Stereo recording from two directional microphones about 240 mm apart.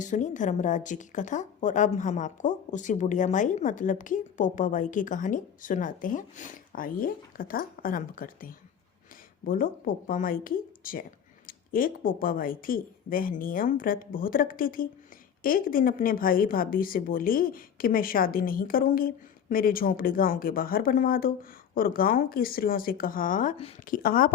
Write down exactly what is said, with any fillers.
सुनी धर्मराज जी की कथा और अब हम आपको उसी बुढ़िया माई मतलब कि पोपा बाई की कहानी सुनाते हैं। आइए कथा आरंभ करते हैं। बोलो पोपा माई की जय। एक पोपा बाई थी, वह नियम व्रत बहुत रखती थी। एक दिन अपने भाई भाभी से बोली कि मैं शादी नहीं करूँगी, मेरी झोंपड़ी गांव के बाहर बनवा दो, और गांव की स्त्रियों से कहा कि आप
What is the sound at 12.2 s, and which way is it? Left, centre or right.
Speech, left.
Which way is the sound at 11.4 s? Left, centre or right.
Left.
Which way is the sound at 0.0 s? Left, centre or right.
Left.